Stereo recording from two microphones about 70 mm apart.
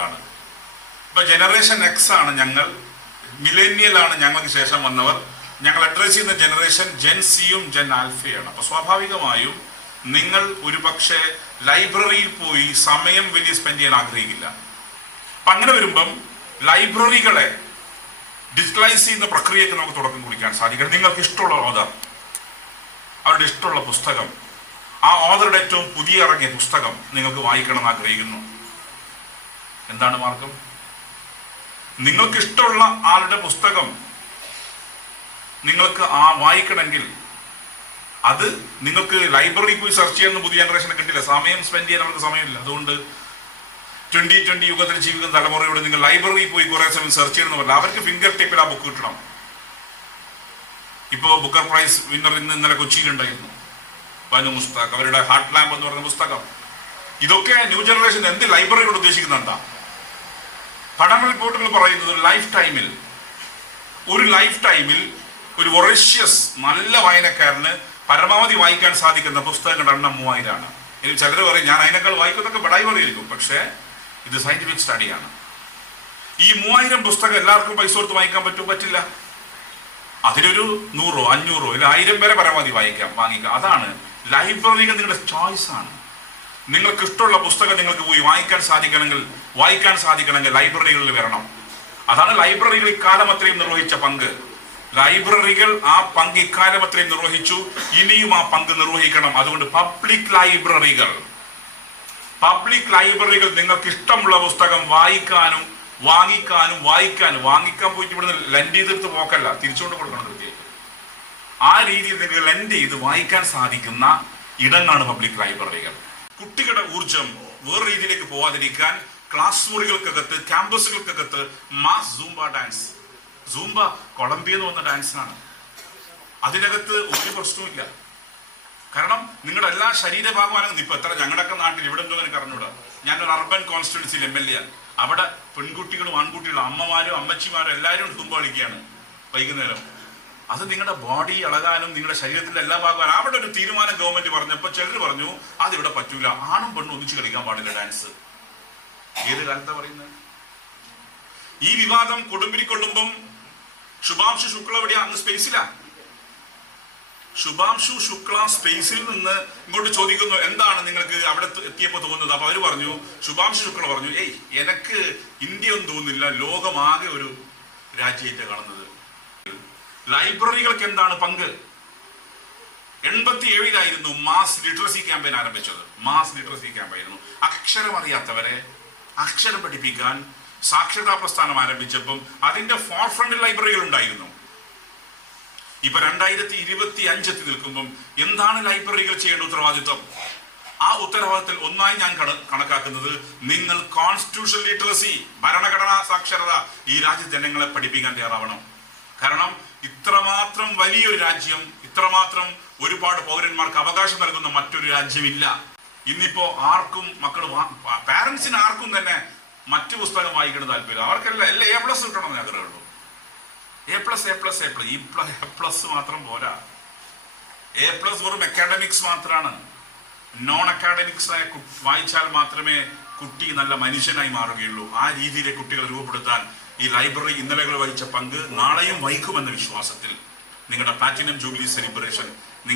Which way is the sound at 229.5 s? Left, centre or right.
Left.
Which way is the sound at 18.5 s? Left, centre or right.
Left.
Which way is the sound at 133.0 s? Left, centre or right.
Left.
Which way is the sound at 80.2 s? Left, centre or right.
Left.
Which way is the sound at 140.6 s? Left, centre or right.
Left.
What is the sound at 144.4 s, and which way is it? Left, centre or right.
A man's voice, left.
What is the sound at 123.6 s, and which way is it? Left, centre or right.
Speech, right.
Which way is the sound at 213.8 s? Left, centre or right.
Left.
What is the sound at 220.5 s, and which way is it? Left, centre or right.
A man's voice, right.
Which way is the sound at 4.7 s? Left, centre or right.
Right.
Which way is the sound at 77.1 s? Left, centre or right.
Left.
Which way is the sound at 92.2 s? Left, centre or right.
Right.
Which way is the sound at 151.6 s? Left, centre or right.
Left.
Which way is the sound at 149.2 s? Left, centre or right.
Left.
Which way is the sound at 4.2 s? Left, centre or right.
Right.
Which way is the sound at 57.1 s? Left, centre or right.
Left.